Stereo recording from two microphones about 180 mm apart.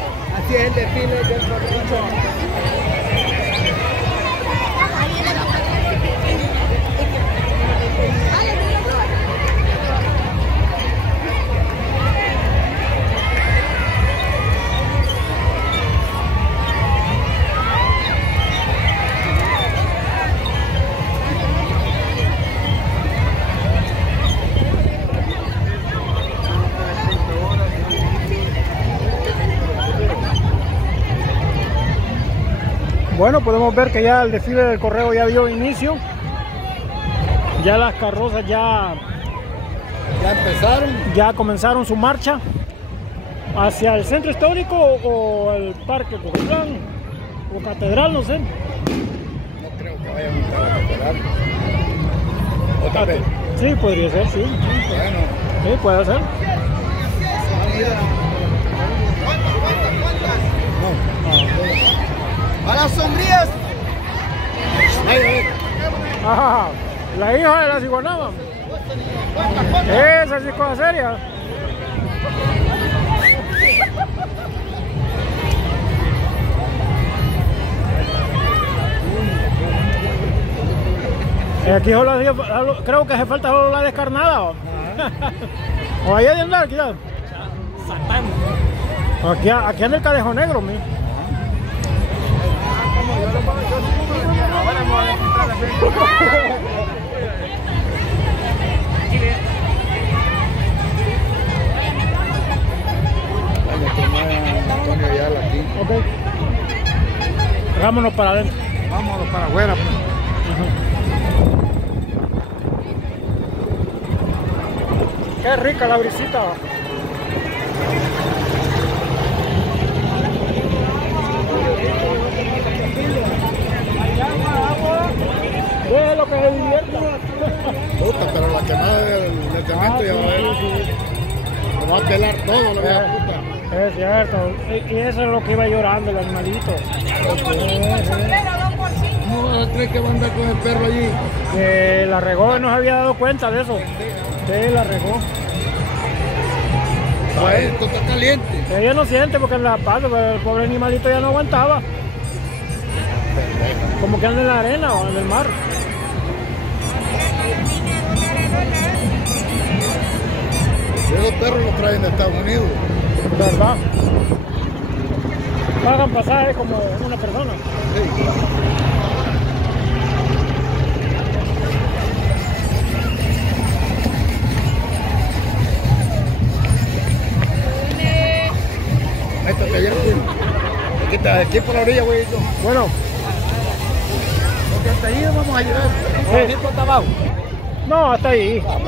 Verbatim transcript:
Así es el desfile del corrido. Bueno, podemos ver que ya el desfile del correo ya dio inicio. Ya las carrozas ya, ya empezaron. Ya comenzaron su marcha hacia el centro histórico o el Parque Coquitlán o Catedral, no sé. No creo que vayan a entrar a la Catedral. ¿Otra vez? Sí, podría ser, sí. Bueno. Sí, puede ser. ¡A las sombrías! Ajá, la hija de la ciguanaba. Esa sí es cosa seria. Aquí solo, creo que hace falta solo la descarnada. O ahí hay de andar, aquí ya. Aquí, aquí anda el cadejo negro, mi. Okay. Vámonos para adentro. Vámonos para afuera. Pues. Uh-huh. Qué rica la brisita. Es lo que se divierta. Puta, pero la quemada del, del cemento ah, ya va a ver. Sí. Va a pelar todo, la vida puta. Es cierto. Y eso es lo que iba llorando el animalito. ¿No crees que va a andar con el perro allí? Que la regó, no se había dado cuenta de eso. Sí, la regó. Ah, esto está caliente. Ella no siente porque en la pata, el pobre animalito ya no aguantaba. Como que anda en la arena o en el mar. Esos perros los traen de Estados Unidos. ¿Verdad? Pagan pasaje como una persona. Sí. Métate allá, aquí está, aquí por la orilla, güey. Bueno. Porque hasta ahí vamos a llegar. ¿Sí? ¿Hasta abajo? No, hasta ahí.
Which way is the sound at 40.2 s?
65° left (ahead or behind).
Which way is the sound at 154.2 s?
35° left (ahead or behind).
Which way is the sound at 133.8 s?
25° left (ahead or behind).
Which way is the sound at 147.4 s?
55° left (ahead or behind).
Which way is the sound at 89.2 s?
30° left (ahead or behind).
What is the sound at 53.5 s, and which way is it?
Speech, 40° left (ahead or behind).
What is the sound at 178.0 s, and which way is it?
Music, 55° right (ahead or behind).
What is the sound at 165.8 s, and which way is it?
Speech, 30° left (ahead or behind).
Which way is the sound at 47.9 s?
40° left (ahead or behind).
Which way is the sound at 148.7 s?
35° left (ahead or behind).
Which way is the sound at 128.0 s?
55° left (ahead or behind).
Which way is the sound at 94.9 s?
35° right (ahead or behind).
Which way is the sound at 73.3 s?
35° left (ahead or behind).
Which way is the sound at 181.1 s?
55° left (ahead or behind).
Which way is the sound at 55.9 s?
35° left (ahead or behind).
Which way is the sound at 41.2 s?
35° left (ahead or behind).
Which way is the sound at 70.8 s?
20° left (ahead or behind).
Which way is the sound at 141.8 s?
30° left (ahead or behind).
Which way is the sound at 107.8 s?
35° left (ahead or behind).